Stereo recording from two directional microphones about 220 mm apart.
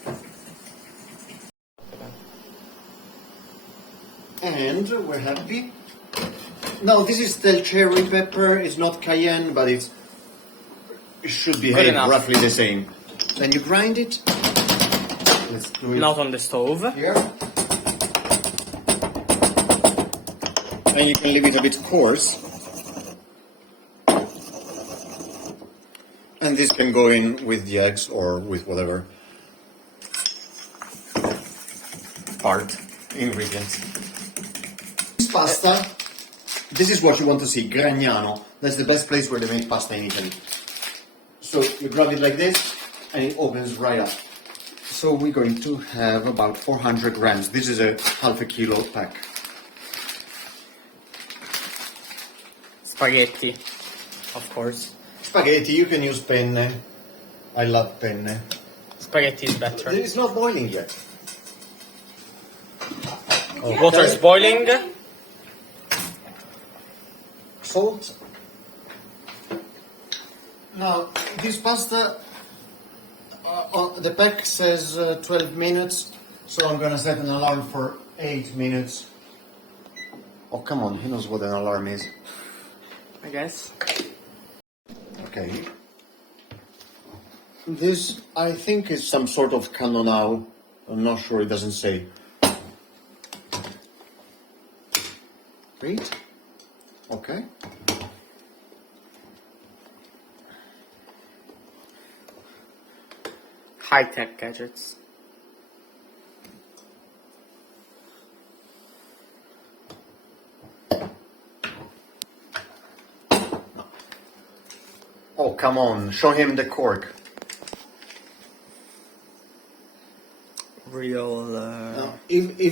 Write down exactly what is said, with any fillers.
And we're happy. Now this is still cherry pepper. It's not cayenne, but it's it should behave roughly the same. Then you grind it. Let's do it. Not on the stove. Here. And you can leave it a bit coarse. And this can go in with the eggs or with whatever part, ingredients. This pasta, this is what you want to see, Gragnano. That's the best place where they make pasta in Italy. So you grab it like this, and it opens right up. So we're going to have about four hundred grams. This is a half a kilo pack. Spaghetti, of course. Spaghetti, you can use penne. I love penne. Spaghetti is better. It's not boiling yet. Oh, water is boiling. Salt. Now, this pasta, uh, on the pack says uh, twelve minutes, so I'm gonna set an alarm for eight minutes. Oh, come on, he knows what an alarm is. I guess. Okay. This, I think, is some sort of cannonau. I'm not sure, it doesn't say. Wait. Okay. High-tech gadgets. Oh, come on, show him the cork. Real... Uh... No, if, if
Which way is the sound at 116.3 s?
5° left (ahead or behind).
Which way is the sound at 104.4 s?
10° left (ahead or behind).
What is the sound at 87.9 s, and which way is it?
Speech, 30° left (ahead or behind).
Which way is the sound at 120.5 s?
10° right (ahead or behind).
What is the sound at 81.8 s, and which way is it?
Speech, 15° right (ahead or behind).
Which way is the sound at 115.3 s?
10° right (ahead or behind).